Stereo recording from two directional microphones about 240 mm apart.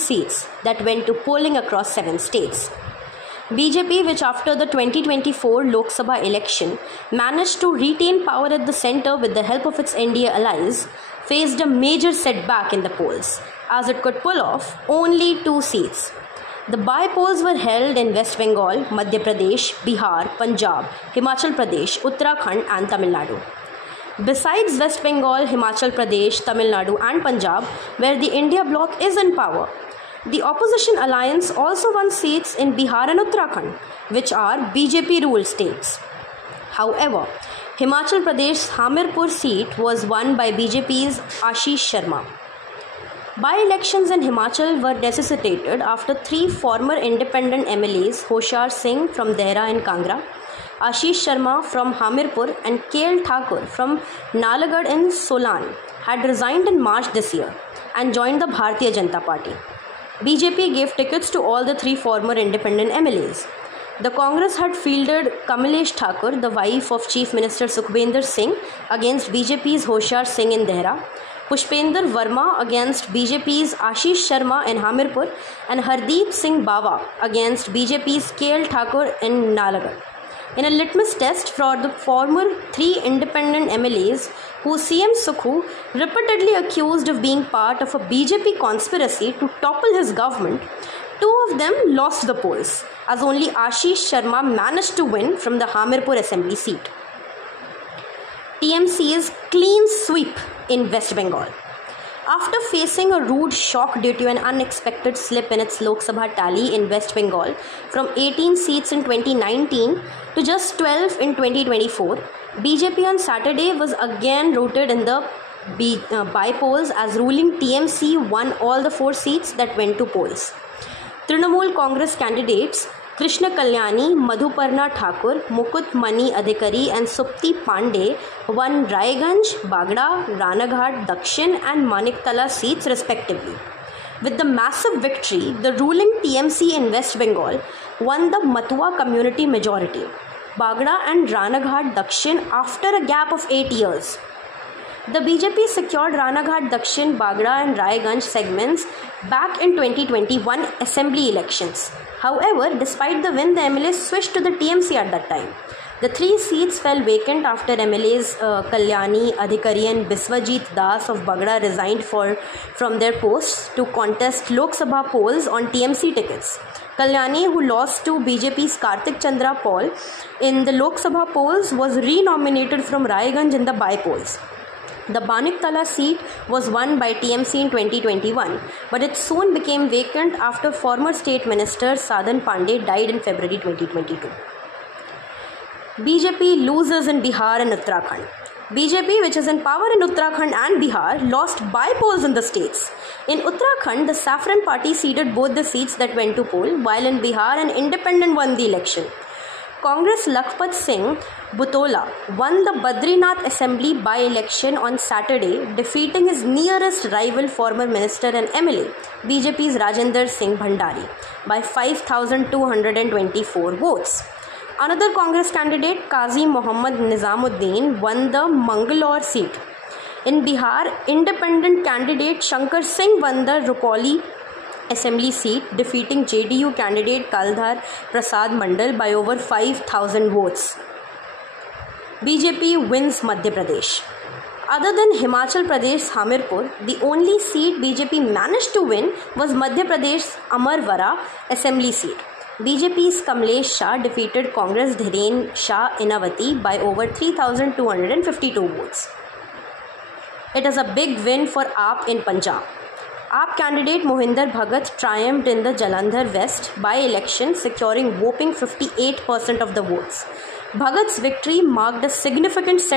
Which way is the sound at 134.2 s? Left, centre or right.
Left.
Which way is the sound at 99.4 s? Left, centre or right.
Left.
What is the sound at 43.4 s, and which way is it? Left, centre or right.
A woman's voice, left.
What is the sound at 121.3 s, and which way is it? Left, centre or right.
A woman's voice, left.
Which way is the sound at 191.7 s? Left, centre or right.
Left.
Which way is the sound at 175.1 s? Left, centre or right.
Left.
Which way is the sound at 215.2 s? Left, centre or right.
Left.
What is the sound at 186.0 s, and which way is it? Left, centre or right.
A woman's voice, left.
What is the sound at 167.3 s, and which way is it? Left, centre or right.
A woman's voice, left.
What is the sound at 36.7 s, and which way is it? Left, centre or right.
A woman's voice, left.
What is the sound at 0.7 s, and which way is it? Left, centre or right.
A woman's voice, left.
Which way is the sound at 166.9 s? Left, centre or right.
Left.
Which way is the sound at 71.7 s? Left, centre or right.
Left.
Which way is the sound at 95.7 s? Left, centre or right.
Left.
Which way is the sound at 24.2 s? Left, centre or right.
Left.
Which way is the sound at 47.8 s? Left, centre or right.
Left.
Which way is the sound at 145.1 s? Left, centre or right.
Left.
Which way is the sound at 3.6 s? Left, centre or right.
Left.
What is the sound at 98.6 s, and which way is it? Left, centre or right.
A woman's voice, left.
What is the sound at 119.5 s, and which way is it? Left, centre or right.
A woman's voice, left.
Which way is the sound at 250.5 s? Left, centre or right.
Left.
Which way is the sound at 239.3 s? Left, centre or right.
Left.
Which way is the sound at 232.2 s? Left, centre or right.
Left.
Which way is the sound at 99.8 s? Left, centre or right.
Left.